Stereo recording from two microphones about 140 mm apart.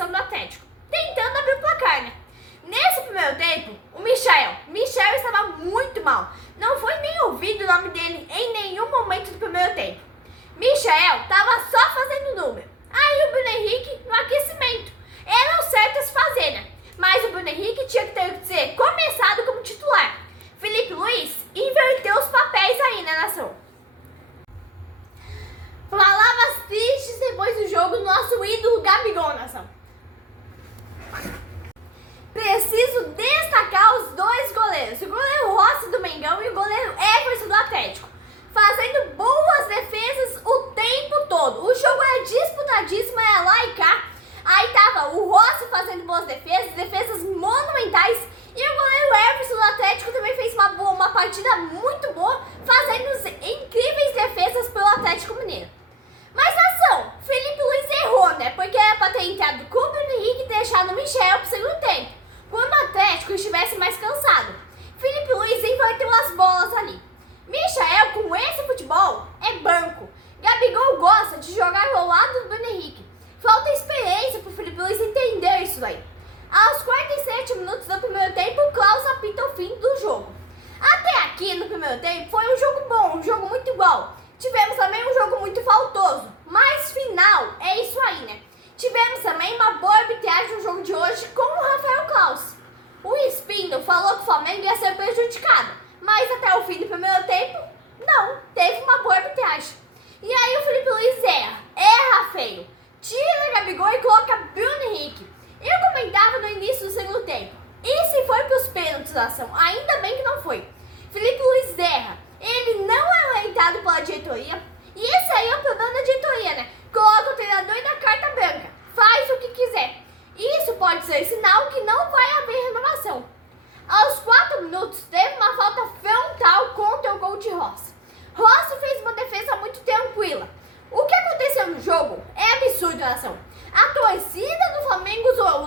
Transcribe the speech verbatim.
do Atlético, tentando abrir o placar, né? Nesse primeiro tempo, o Michel, Michel estava muito mal. Não foi nem ouvido o nome dele em nenhum momento do primeiro tempo. Michel estava só fazendo número. Aí o Bruno Henrique no aquecimento. Era o certo a se fazer, né? Mas o Bruno Henrique tinha que ter que ser começado como titular. Felipe Luiz inverteu os papéis aí, né, nação? Palavras tristes depois do jogo do nosso ídolo Gabigol, nação. Preciso destacar os dois goleiros, o goleiro Rossi do Mengão e o goleiro Everson do Atlético, fazendo boas defesas o tempo todo. O jogo era disputadíssimo, era lá e cá. Aí tava o Rossi fazendo boas defesas, defesas monumentais, e o goleiro Everson do Atlético também fez uma, boa, uma partida muito boa, fazendo incríveis defesas pelo Atlético Mineiro. Mas nação, Felipe Luiz errou, né? Porque era pra ter entrado com o Bruno Henrique e deixado o Michel pro segundo tempo, quando o Atlético estivesse mais cansado. Felipe Luiz inverteu as bolas ali. Michel, com esse futebol, é banco. Gabigol gosta de jogar ao lado do Bruno Henrique. Falta experiência pro Felipe Luiz entender isso daí. Aos quarenta e sete minutos do primeiro tempo, o Klaus apita o fim do jogo. Até aqui, no primeiro tempo, foi um jogo bom, um jogo muito igual. Tivemos também um jogo muito faltoso, mas final é isso aí, né? Tivemos também uma boa arbitragem no jogo de hoje com o Rafael Klaus. O Espino falou que o Flamengo ia ser prejudicado, mas até o fim do primeiro tempo, não, teve uma boa arbitragem. E aí o Felipe Luiz erra, erra feio, tira Gabigol e coloca Bruno Henrique. Eu comentava no início do segundo tempo, e se foi para os pênaltis da ação? Ainda bem que não foi. Felipe Luiz erra, ele não é orientado pela diretoria, e esse aí é o problema da diretoria, né? Coloca o treinador na carta branca, faz o que quiser. Isso pode ser sinal que não vai haver renovação. Aos quatro minutos, teve uma falta frontal contra o gol de Rossi. Rossi fez uma defesa muito tranquila. O que aconteceu no jogo é absurdo, nação. A torcida do Flamengo usou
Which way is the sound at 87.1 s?
30° right (ahead or behind).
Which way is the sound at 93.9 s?
35° right (ahead or behind).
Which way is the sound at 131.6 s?
35° right (ahead or behind).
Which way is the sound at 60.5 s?
30° right (ahead or behind).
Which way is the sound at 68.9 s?
30° right (ahead or behind).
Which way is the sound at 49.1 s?
35° right (ahead or behind).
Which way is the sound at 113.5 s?
35° right (ahead or behind).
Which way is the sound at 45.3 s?
35° right (ahead or behind).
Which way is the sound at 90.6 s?
30° right (ahead or behind).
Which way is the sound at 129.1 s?
30° right (ahead or behind).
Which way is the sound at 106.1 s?
35° right (ahead or behind).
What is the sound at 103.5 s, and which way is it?
A woman's voice, 35° right (ahead or behind).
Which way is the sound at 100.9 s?
35° right (ahead or behind).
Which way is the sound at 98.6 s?
35° right (ahead or behind).